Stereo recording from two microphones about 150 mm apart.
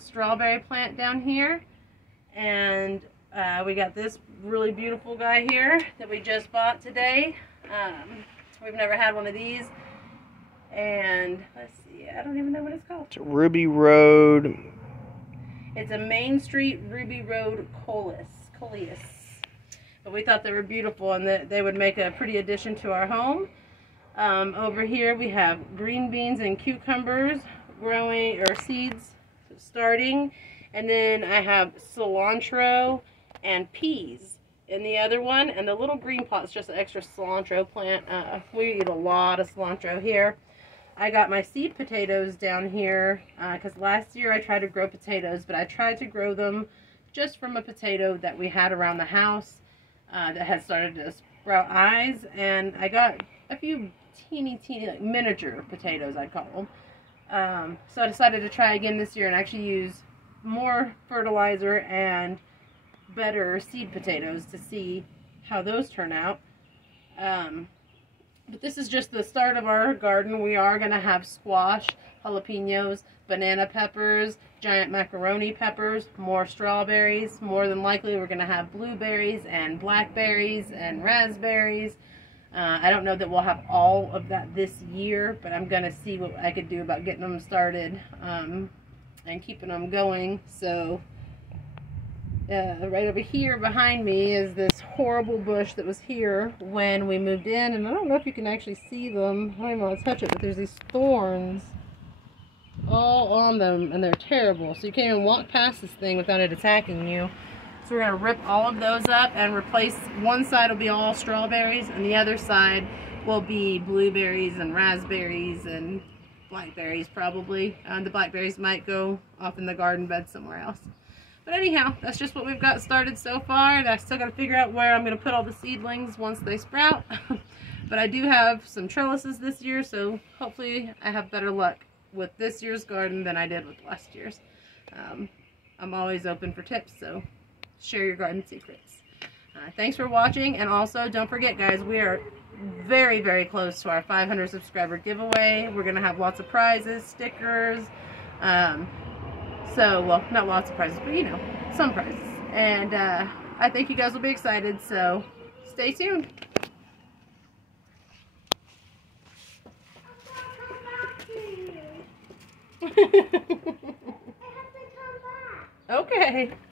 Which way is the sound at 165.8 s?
70° left (ahead or behind).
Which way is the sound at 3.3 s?
15° right (ahead or behind).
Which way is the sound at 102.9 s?
90° left.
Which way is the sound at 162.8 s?
60° left (ahead or behind).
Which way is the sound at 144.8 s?
20° right (ahead or behind).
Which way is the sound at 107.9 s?
15° left (ahead or behind).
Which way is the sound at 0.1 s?
15° right (ahead or behind).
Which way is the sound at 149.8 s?
15° right (ahead or behind).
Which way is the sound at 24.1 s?
20° right (ahead or behind).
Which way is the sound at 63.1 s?
20° right (ahead or behind).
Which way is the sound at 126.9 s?
15° right (ahead or behind).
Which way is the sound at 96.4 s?
40° left (ahead or behind).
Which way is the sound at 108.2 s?
Centre (ahead or behind).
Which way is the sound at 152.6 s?
20° right (ahead or behind).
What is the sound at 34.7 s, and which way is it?
Speech, 40° right (ahead or behind).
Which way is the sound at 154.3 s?
15° right (ahead or behind).